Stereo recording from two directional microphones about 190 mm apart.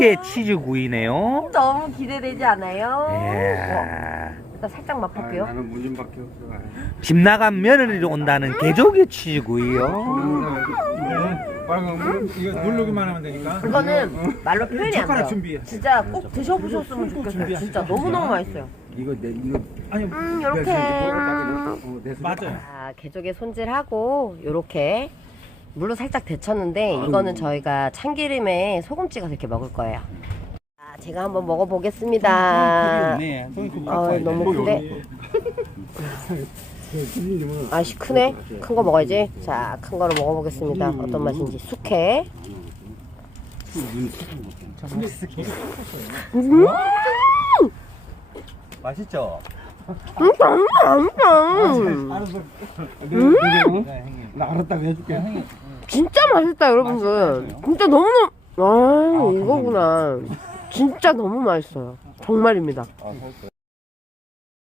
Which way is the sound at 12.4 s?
40° right (ahead or behind).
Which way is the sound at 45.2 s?
20° right (ahead or behind).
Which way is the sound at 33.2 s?
40° left (ahead or behind).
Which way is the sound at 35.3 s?
40° right (ahead or behind).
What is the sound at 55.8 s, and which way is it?
A woman's voice, 10° left (ahead or behind).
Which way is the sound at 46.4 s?
10° left (ahead or behind).